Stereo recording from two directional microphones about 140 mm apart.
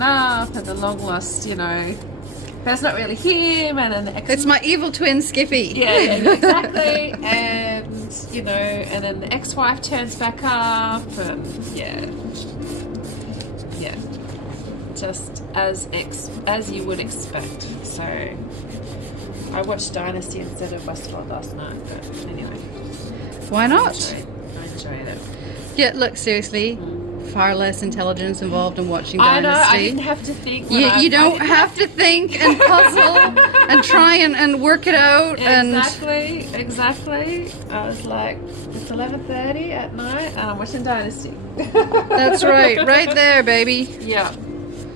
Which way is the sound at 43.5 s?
90° right.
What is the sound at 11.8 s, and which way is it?
A woman's voice, 50° left (ahead or behind).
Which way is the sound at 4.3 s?
90° right.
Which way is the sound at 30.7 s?
90° right.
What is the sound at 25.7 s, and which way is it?
Speech, 90° right.